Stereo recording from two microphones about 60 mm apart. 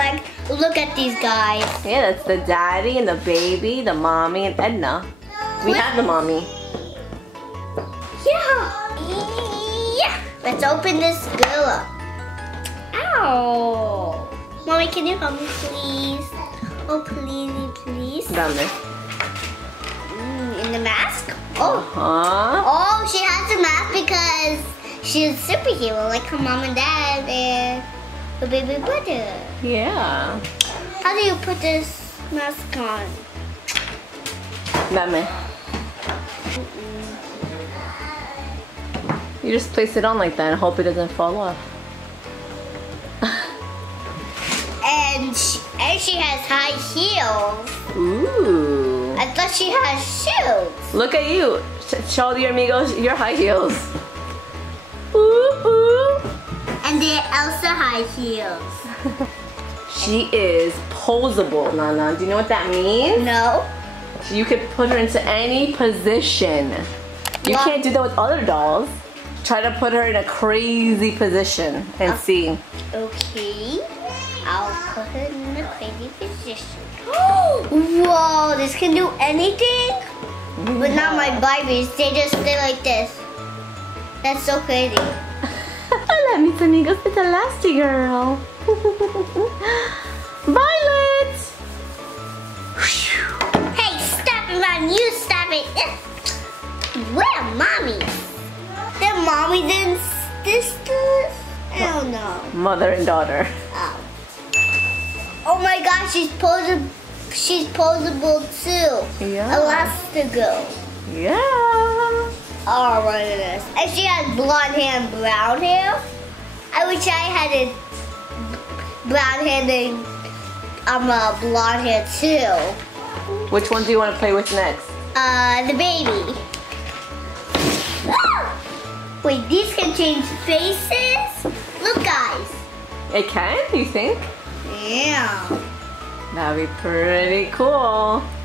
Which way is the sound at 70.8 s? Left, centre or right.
Right.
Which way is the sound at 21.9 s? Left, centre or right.
Centre.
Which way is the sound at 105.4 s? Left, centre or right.
Centre.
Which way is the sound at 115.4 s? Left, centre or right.
Centre.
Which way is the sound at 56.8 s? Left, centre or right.
Centre.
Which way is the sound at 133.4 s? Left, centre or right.
Right.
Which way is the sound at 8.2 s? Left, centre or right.
Centre.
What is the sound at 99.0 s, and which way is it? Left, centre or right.
A child's voice, centre.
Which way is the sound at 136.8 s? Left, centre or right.
Right.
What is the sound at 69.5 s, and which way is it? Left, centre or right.
A woman's voice, right.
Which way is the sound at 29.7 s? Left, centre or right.
Right.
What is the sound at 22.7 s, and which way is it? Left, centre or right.
Speech, centre.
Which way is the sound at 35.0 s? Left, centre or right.
Right.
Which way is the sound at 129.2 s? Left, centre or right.
Centre.